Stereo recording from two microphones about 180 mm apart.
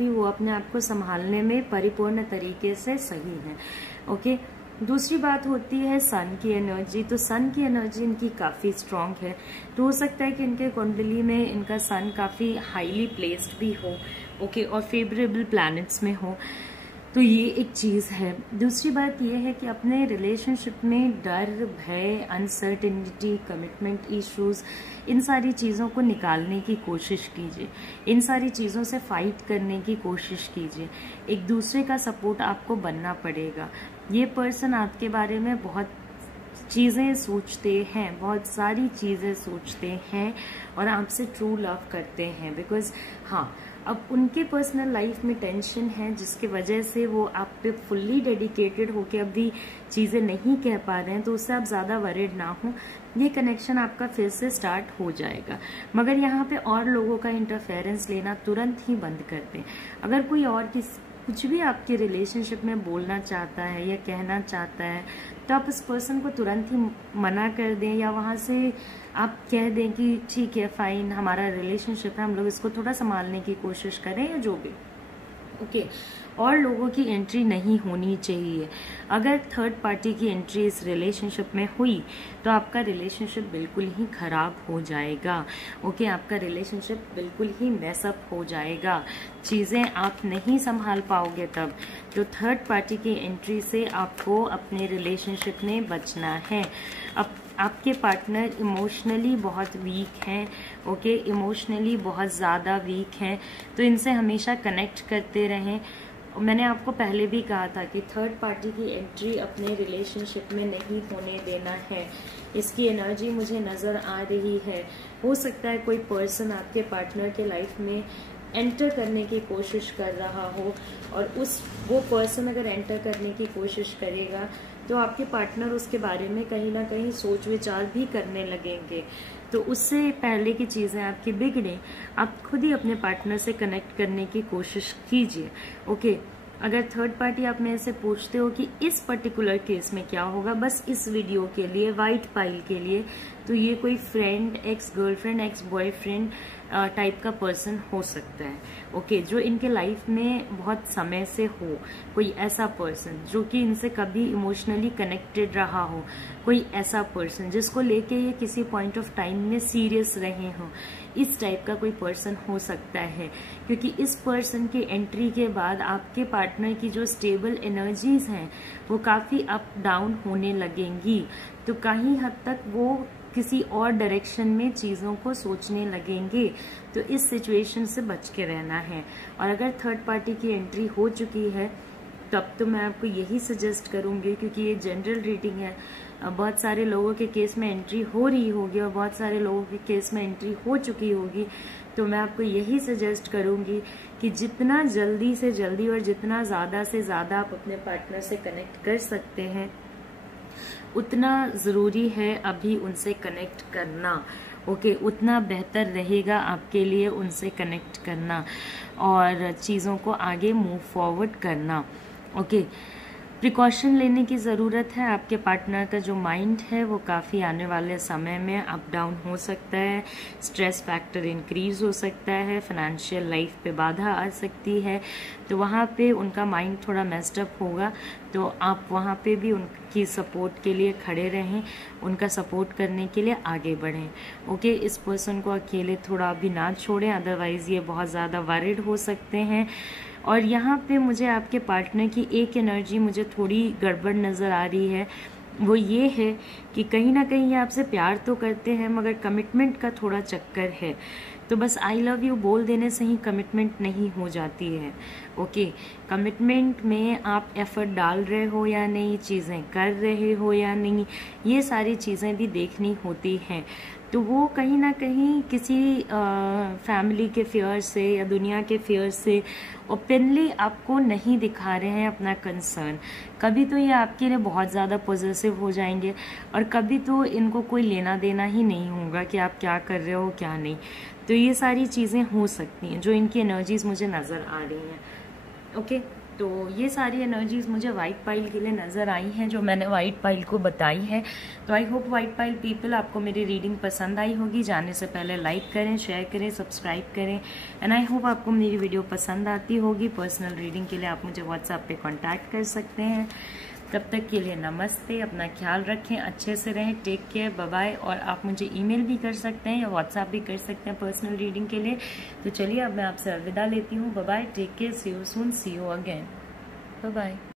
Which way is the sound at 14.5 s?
Centre (ahead or behind).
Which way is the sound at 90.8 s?
10° right (ahead or behind).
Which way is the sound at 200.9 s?
10° right (ahead or behind).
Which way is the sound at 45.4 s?
15° right (ahead or behind).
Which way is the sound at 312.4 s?
10° right (ahead or behind).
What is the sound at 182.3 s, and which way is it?
A woman's voice, 15° right (ahead or behind).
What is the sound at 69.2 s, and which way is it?
A woman's voice, 15° right (ahead or behind).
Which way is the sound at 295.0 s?
5° right (ahead or behind).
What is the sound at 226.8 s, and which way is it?
A woman's voice, centre (ahead or behind).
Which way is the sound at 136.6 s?
15° right (ahead or behind).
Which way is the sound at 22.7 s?
15° right (ahead or behind).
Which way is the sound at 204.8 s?
10° left (ahead or behind).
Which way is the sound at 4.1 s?
15° right (ahead or behind).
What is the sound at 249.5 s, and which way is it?
Speech, 5° right (ahead or behind).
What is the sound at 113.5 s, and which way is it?
A woman's voice, 20° right (ahead or behind).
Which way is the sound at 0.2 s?
20° right (ahead or behind).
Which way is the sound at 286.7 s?
Centre (ahead or behind).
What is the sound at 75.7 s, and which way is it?
A woman's voice, 20° right (ahead or behind).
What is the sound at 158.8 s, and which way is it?
A woman's voice, 10° right (ahead or behind).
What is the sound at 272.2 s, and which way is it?
A woman's voice, centre (ahead or behind).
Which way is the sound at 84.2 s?
Centre (ahead or behind).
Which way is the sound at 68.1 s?
15° right (ahead or behind).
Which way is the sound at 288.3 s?
10° left (ahead or behind).